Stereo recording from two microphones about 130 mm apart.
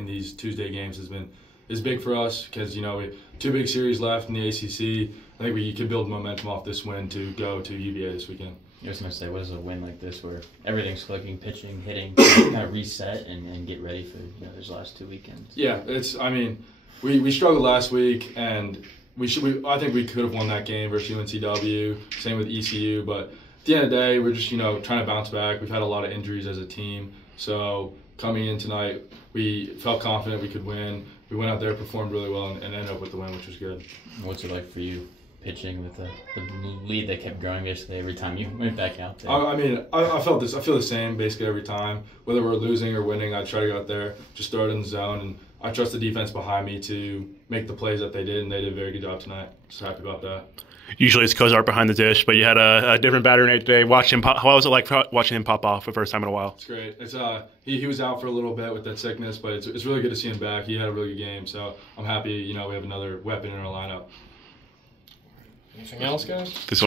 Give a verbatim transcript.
These Tuesday games has been is big for us because, you know, we two big series left in the A C C. I think we can build momentum off this win to go to U V A this weekend. I was going to say, what is a win like this where everything's clicking, pitching, hitting, kind of reset and, and get ready for, you know, those last two weekends? Yeah, it's, I mean, we, we struggled last week, and we should. We, I think we could have won that game versus U N C W, same with E C U, but at the end of the day, we're just, you know, trying to bounce back. We've had a lot of injuries as a team, so coming in tonight, we felt confident we could win. We went out there, performed really well, and, and ended up with the win, which was good. What's it like for you pitching with the, the lead that kept growing basically every time you went back out there? I, I mean, I, I felt this. I feel the same basically every time. Whether we're losing or winning, I try to go out there, just throw it in the zone, and I trust the defense behind me to make the plays that they did, and they did a very good job tonight. Just happy about that. Usually it's Cozart behind the dish, but you had a, a different batter night today. Watch him pop, how was it like watching him pop off for the first time in a while? It's great. It's uh he, he was out for a little bit with that sickness, but it's it's really good to see him back. He had a really good game, so I'm happy. You know, we have another weapon in our lineup. Anything else, guys? This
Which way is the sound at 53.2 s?
35° left (ahead or behind).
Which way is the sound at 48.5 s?
10° left (ahead or behind).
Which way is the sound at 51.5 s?
Centre (ahead or behind).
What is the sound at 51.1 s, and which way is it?
Speech, 15° left (ahead or behind).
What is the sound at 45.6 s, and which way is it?
Speech, 10° left (ahead or behind).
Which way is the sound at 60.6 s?
10° left (ahead or behind).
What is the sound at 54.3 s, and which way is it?
Speech, 15° left (ahead or behind).